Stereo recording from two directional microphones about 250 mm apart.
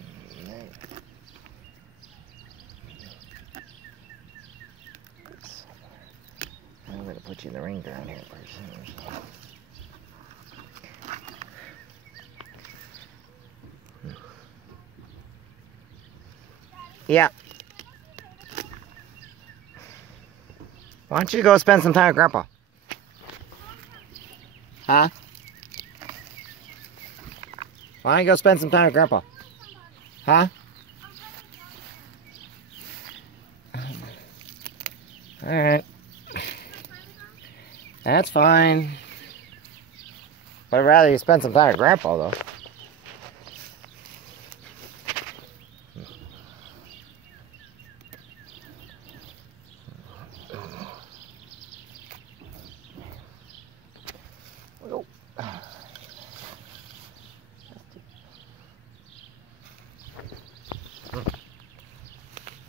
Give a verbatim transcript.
I'm going to put you in the ring down here pretty soon. Hmm. Yeah. Why don't you go spend some time with Grandpa? Huh? Why don't you go spend some time with Grandpa? Huh? Alright. That's fine. But I'd rather you spend some time with Grandpa, though.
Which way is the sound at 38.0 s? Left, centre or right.
Left.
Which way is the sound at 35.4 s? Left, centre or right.
Left.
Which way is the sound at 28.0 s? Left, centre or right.
Left.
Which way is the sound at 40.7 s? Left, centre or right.
Left.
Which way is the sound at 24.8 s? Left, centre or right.
Left.